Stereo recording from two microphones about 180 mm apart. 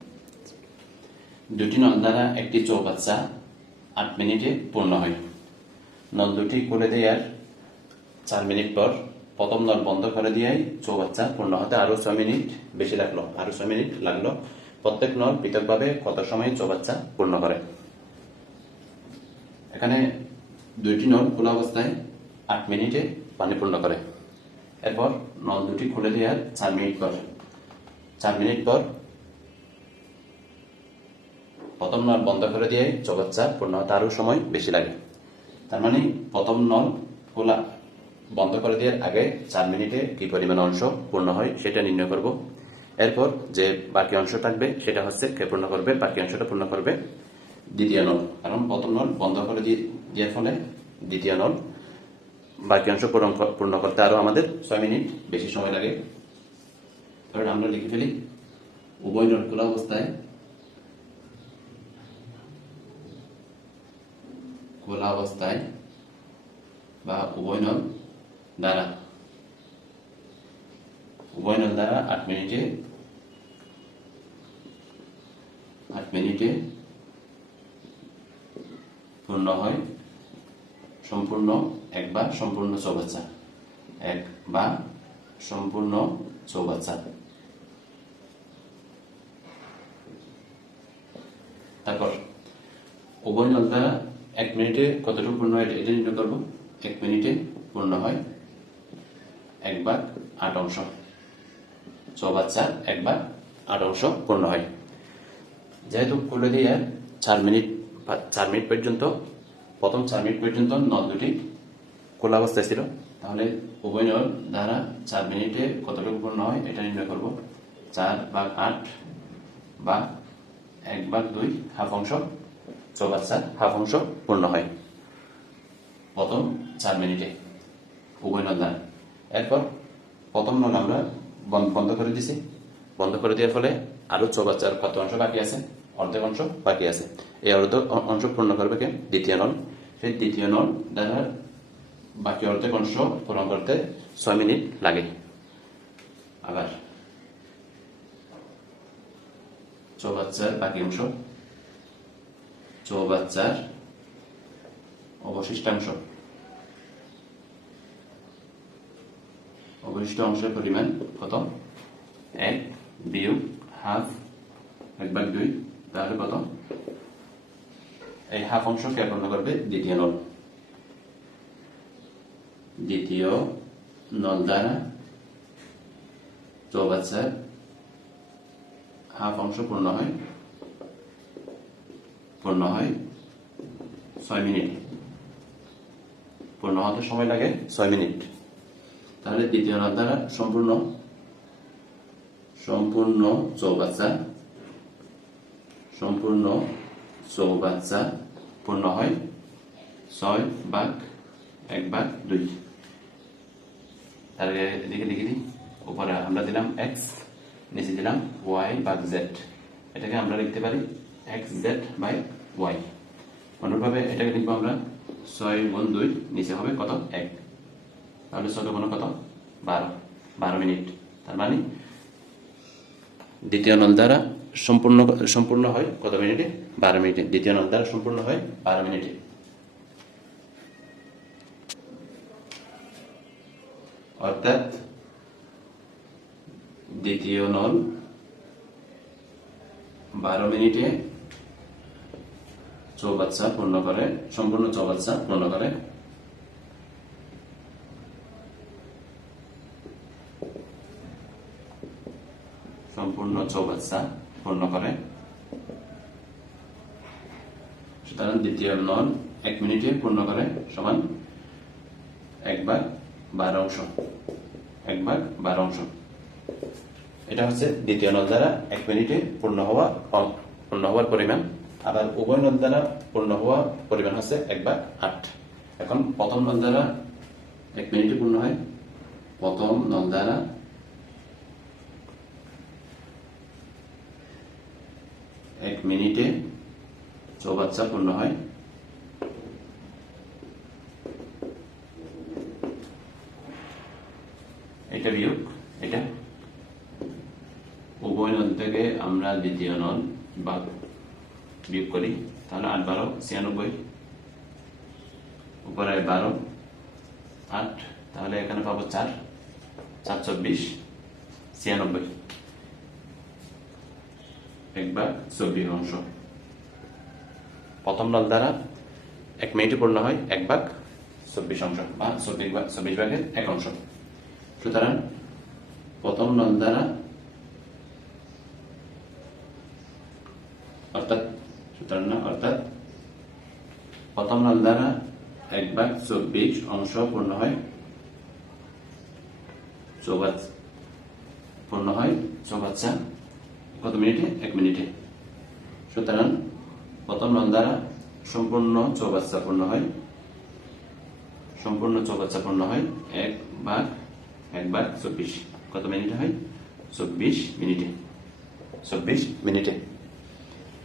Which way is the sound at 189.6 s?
20° right (ahead or behind).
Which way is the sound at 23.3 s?
25° right (ahead or behind).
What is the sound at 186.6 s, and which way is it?
Speech, 10° right (ahead or behind).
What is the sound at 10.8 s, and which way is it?
Speech, 15° right (ahead or behind).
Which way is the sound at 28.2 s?
20° right (ahead or behind).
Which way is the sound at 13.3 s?
45° right (ahead or behind).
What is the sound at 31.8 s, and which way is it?
Speech, 30° right (ahead or behind).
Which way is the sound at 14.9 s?
25° right (ahead or behind).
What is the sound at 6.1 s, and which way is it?
Speech, 15° right (ahead or behind).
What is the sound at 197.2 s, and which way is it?
A man's voice, 15° right (ahead or behind).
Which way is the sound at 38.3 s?
25° right (ahead or behind).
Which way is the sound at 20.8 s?
25° right (ahead or behind).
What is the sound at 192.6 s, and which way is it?
Speech, 20° right (ahead or behind).